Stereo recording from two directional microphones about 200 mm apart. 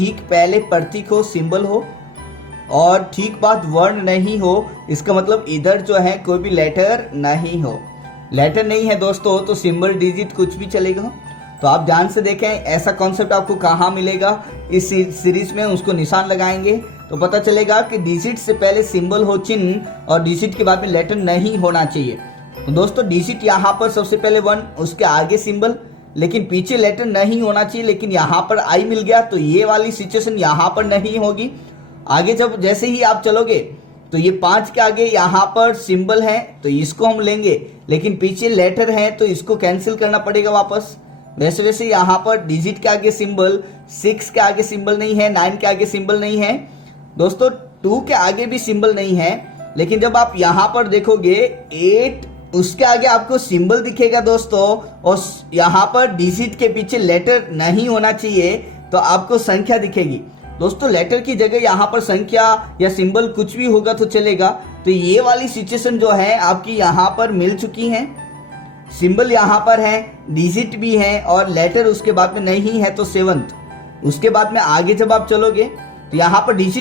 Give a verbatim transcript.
ठीक पहले प्रतीक हो, सिंबल हो और ठीक बाद वर्ण नहीं हो, इसका मतलब इधर जो है कोई भी लेटर नहीं हो। लेटर नहीं है दोस्तों तो सिंबल डिजिट कुछ भी चलेगा। तो आप ध्यान से देखें ऐसा कॉन्सेप्ट आपको कहाँ मिलेगा, इस सीरीज में उसको निशान लगाएंगे तो पता चलेगा कि डिजिट से पहले सिंबल हो, चिन्ह, और डिजिट के बाद में लेटर नहीं होना चाहिए। तो दोस्तों डिजिट यहाँ पर सबसे पहले वन, उसके आगे सिंबल, लेकिन पीछे लेटर नहीं होना चाहिए। लेकिन यहाँ पर आई मिल गया तो ये वाली सिचुएशन यहाँ पर नहीं होगी। आगे जब जैसे ही आप चलोगे तो ये पांच के आगे यहाँ पर सिंबल है तो इसको हम लेंगे, लेकिन पीछे लेटर है तो इसको कैंसिल करना पड़ेगा वापस। वैसे वैसे यहाँ पर डिजिट के आगे सिंबल, सिक्स के आगे सिंबल नहीं है, नाइन के आगे सिंबल नहीं है दोस्तों, टू के आगे भी सिंबल नहीं है। लेकिन जब आप यहाँ पर देखोगे एट, उसके आगे आपको सिंबल दिखेगा दोस्तों, और यहाँ पर डिजिट के पीछे लेटर नहीं होना चाहिए तो आपको संख्या दिखेगी। दोस्तों लेटर की जगह यहाँ पर संख्या या सिंबल कुछ भी होगा तो चलेगा। तो ये वाली सिचुएशन जो है आपकी यहाँ पर मिल चुकी है। सिंबल यहाँ पर है, डिजिट भी है और लेटर उसके बाद में नहीं है तो सेवंथ। उसके बाद में आगे जब आप चलोगे तो यहाँ पर डिजिट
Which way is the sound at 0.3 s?
25° left (ahead or behind).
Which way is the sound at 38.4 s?
20° left (ahead or behind).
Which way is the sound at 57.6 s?
25° left (ahead or behind).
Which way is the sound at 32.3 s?
25° left (ahead or behind).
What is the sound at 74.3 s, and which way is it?
A woman's voice, 25° left (ahead or behind).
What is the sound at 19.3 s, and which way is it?
Speech, 25° left (ahead or behind).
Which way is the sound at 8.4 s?
25° left (ahead or behind).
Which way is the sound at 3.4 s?
25° left (ahead or behind).